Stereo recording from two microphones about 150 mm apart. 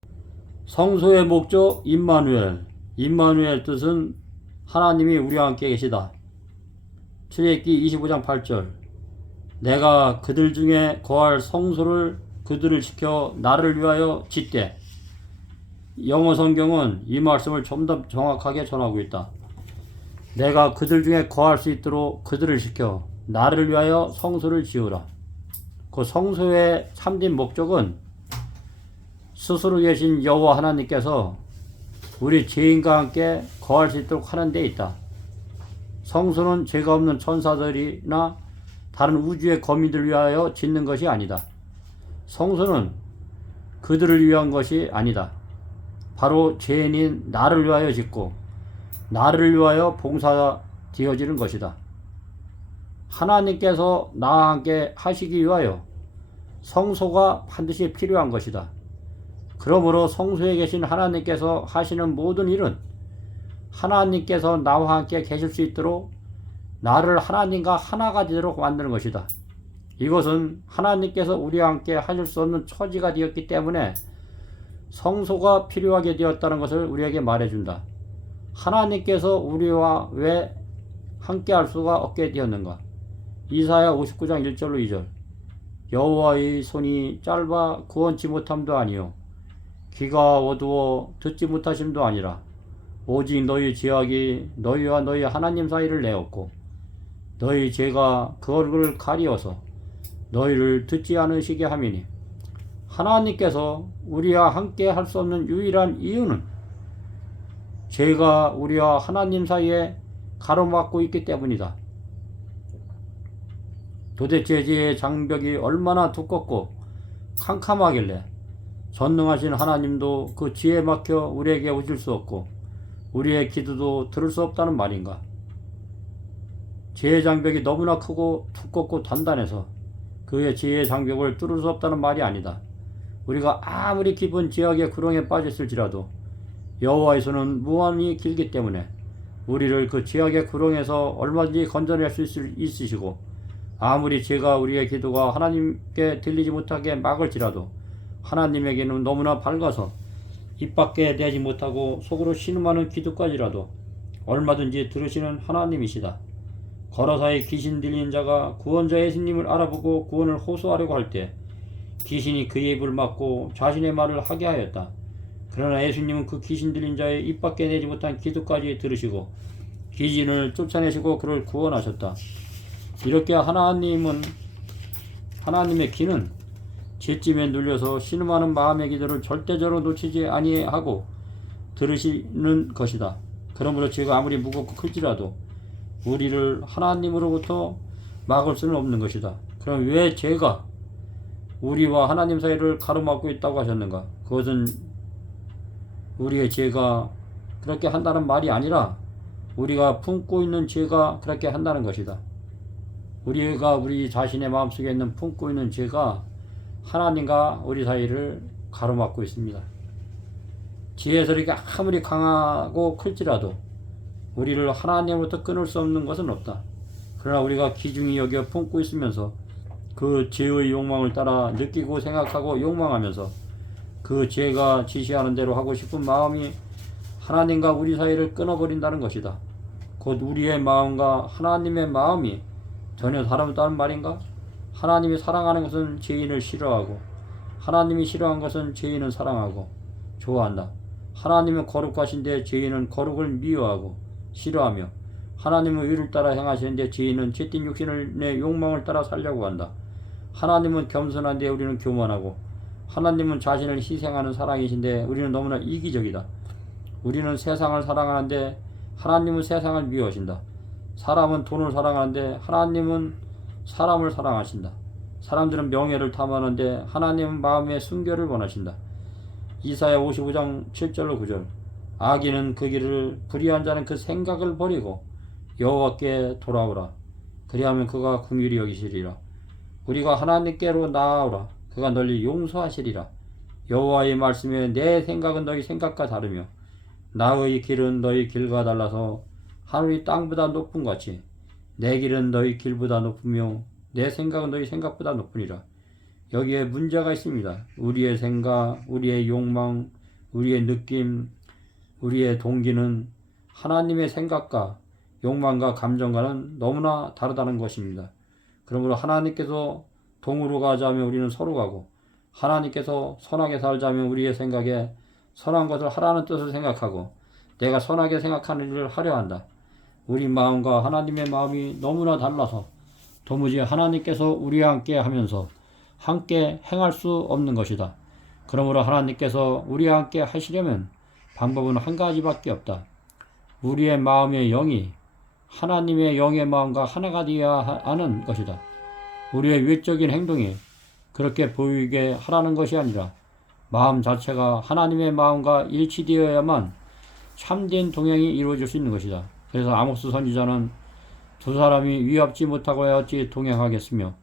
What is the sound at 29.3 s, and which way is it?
Speech, 25° left (ahead or behind).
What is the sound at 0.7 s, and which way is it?
Speech, 30° left (ahead or behind).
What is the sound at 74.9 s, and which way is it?
Speech, 25° left (ahead or behind).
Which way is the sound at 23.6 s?
30° left (ahead or behind).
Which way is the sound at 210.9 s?
30° left (ahead or behind).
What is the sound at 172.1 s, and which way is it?
Speech, 55° left (ahead or behind).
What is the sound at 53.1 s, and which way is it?
Speech, 25° left (ahead or behind).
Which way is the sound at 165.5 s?
45° left (ahead or behind).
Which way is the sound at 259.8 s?
30° left (ahead or behind).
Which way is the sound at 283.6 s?
30° left (ahead or behind).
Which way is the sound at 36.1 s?
25° left (ahead or behind).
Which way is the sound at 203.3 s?
35° left (ahead or behind).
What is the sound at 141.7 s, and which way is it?
A man's voice, 30° left (ahead or behind).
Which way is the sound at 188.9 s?
30° left (ahead or behind).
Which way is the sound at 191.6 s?
30° left (ahead or behind).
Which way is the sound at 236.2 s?
30° left (ahead or behind).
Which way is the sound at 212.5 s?
30° left (ahead or behind).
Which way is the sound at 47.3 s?
25° left (ahead or behind).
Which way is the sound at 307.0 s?
30° left (ahead or behind).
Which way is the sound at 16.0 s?
30° left (ahead or behind).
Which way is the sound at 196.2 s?
30° left (ahead or behind).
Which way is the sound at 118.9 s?
25° left (ahead or behind).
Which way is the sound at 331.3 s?
40° left (ahead or behind).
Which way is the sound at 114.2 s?
30° left (ahead or behind).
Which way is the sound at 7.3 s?
30° left (ahead or behind).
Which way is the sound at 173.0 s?
40° left (ahead or behind).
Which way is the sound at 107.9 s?
30° left (ahead or behind).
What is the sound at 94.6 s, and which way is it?
A man's voice, 25° left (ahead or behind).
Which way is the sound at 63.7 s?
25° left (ahead or behind).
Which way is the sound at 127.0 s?
30° left (ahead or behind).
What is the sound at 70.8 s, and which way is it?
Speech, 25° left (ahead or behind).